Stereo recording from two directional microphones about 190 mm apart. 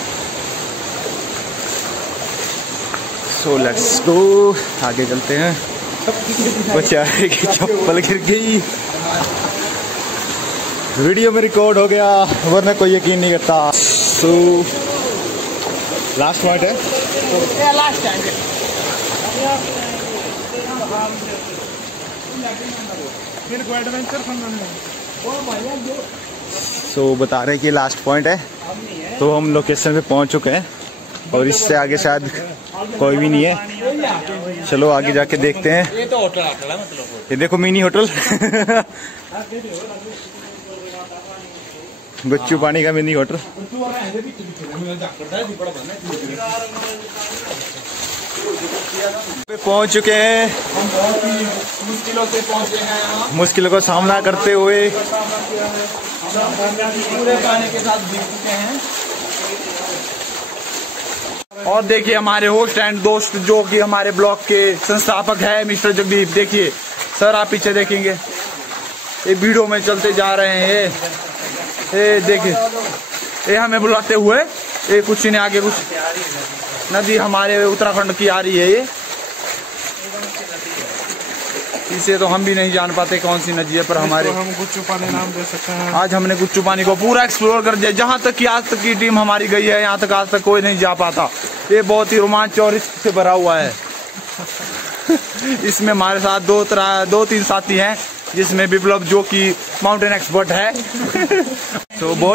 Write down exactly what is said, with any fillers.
So let's go, आगे चलते हैं। बेचारे की चप्पल गिर गई, वीडियो में रिकॉर्ड हो गया वरना कोई यकीन नहीं करता। सो लास्ट पॉइंट है, सो so, बता रहे हैं कि लास्ट पॉइंट है, तो हम लोकेशन पे पहुंच चुके हैं और इससे आगे शायद कोई भी नहीं है। चलो आगे जाके देखते हैं। ये तो होटल है, मतलब ये देखो मिनी होटल गुच्चू पानी का मिनी होटल। पहुंच चुके हैं, हम बहुत ही मुश्किलों से पहुंचे हैं, मुश्किलों का सामना करते हुए पूरे पानी के साथ जीत चुके हैं। और देखिए हमारे होस्ट एंड दोस्त जो कि हमारे ब्लॉग के संस्थापक है मिस्टर जगदीप, देखिए सर आप पीछे देखेंगे ये वीडियो में चलते जा रहे हैं। ये ये देखिए ये हमें बुलाते हुए, ये कुछ नहीं आगे कुछ नदी हमारे उत्तराखंड की आ रही है। ये इसे तो हम भी नहीं जान पाते कौन सी नदी है, पर हमारे हम गुच्चू पानी नाम दे सकते हैं। आज हमने गुच्चू पानी को पूरा एक्सप्लोर कर दिया, जहाँ तक की आज तक की टीम हमारी गई है यहाँ तक आज तक कोई नहीं जा पाता। ये बहुत ही रोमांच और रिस्क से भरा हुआ है। इसमें हमारे साथ दो तरह दो तीन साथी हैं, जिसमें विप्लव जो कि माउंटेन एक्सपर्ट है। तो बहुत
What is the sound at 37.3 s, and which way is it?
Speech, 5° left (ahead or behind).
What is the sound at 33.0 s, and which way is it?
Speech, 30° left (ahead or behind).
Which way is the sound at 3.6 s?
15° left (ahead or behind).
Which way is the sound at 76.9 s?
Centre (ahead or behind).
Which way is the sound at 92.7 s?
5° right (ahead or behind).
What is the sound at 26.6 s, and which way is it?
Speech, 30° left (ahead or behind).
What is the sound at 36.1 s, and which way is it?
Speech, 55° left (ahead or behind).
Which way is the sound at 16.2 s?
40° left (ahead or behind).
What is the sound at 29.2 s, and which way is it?
Speech, 30° left (ahead or behind).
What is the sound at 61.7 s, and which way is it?
A man's voice, 10° left (ahead or behind).